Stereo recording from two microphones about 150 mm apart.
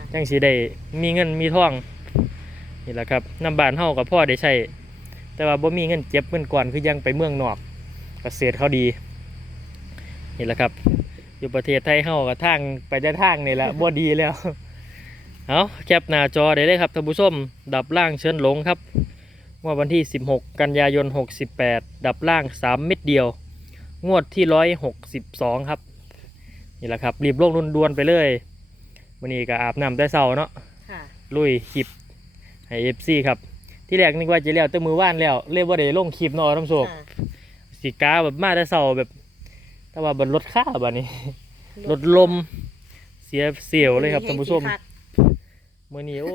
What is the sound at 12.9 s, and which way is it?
Speech, 25° right (ahead or behind).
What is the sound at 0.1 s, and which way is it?
Speech, 20° right (ahead or behind).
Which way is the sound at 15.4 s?
5° right (ahead or behind).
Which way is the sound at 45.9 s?
10° left (ahead or behind).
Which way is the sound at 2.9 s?
Centre (ahead or behind).